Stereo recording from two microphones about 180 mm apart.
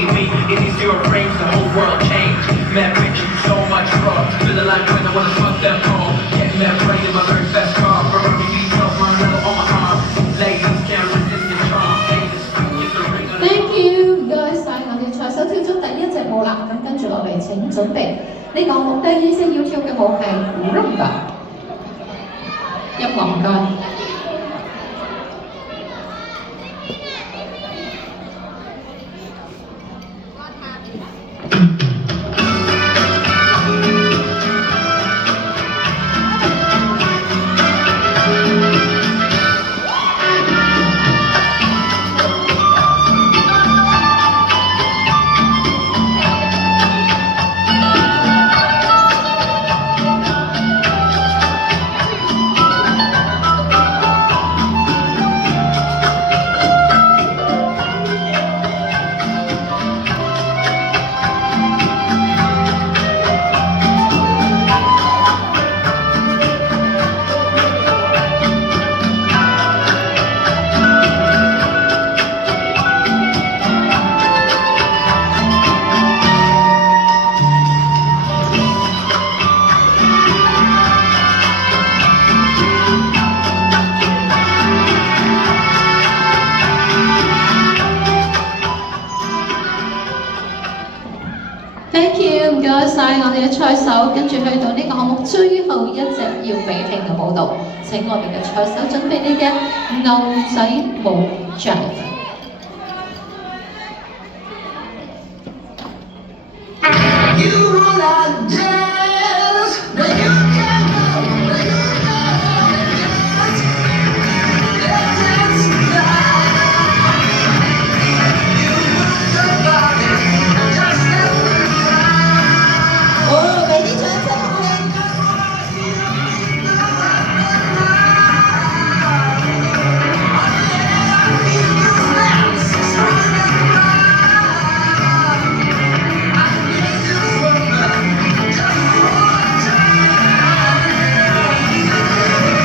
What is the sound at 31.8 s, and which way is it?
Music, 10° left (ahead or behind).